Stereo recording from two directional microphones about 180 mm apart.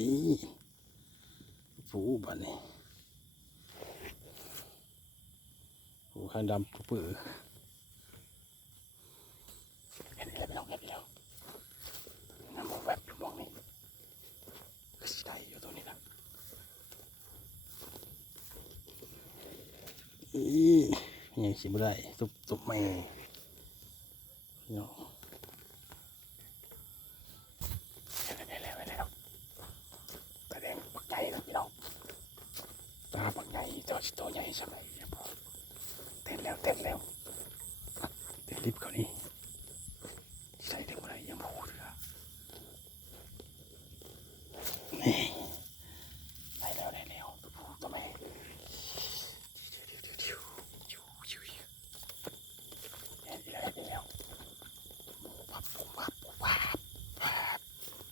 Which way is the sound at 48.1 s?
40° left (ahead or behind).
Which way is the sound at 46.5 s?
30° left (ahead or behind).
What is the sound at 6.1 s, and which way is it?
Speech, 30° left (ahead or behind).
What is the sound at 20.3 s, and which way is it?
Speech, 35° left (ahead or behind).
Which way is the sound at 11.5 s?
25° left (ahead or behind).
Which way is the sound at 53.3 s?
15° left (ahead or behind).